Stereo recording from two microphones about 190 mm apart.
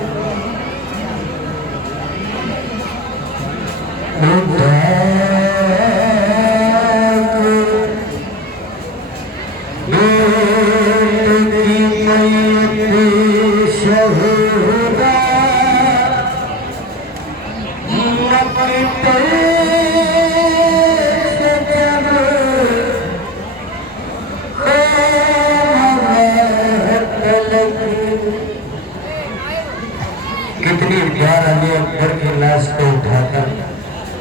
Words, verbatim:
कितनी प्यार अली अकबर की लाश को उठाकर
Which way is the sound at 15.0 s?
55° right (ahead or behind).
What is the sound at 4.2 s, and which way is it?
Vehicle, 55° right (ahead or behind).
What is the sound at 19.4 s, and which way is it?
Music, 50° right (ahead or behind).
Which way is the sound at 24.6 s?
55° right (ahead or behind).